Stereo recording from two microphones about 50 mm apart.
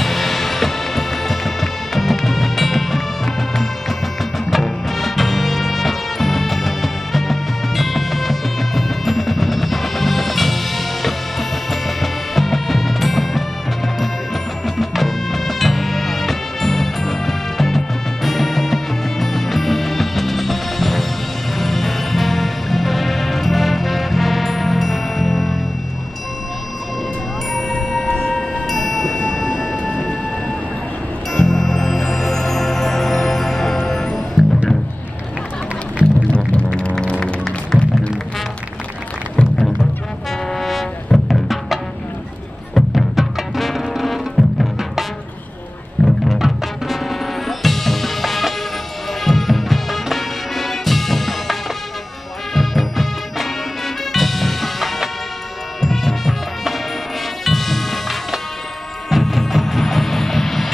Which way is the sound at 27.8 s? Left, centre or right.
Centre.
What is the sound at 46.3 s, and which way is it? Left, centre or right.
Music, centre.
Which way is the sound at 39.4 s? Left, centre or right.
Centre.